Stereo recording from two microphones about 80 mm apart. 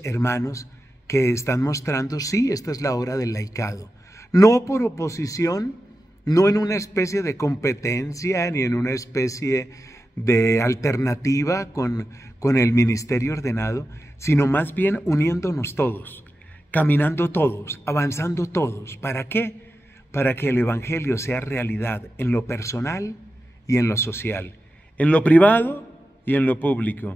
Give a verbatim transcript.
hermanos que están mostrando, sí, esta es la hora del laicado. No por oposición, no en una especie de competencia, ni en una especie de alternativa con, con el ministerio ordenado, sino más bien uniéndonos todos, caminando todos, avanzando todos. ¿Para qué? Para que el evangelio sea realidad en lo personal y en lo social, en lo privado y en lo público.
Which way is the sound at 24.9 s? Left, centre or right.
Centre.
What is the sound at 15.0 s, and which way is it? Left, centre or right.
Speech, left.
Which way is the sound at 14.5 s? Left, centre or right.
Left.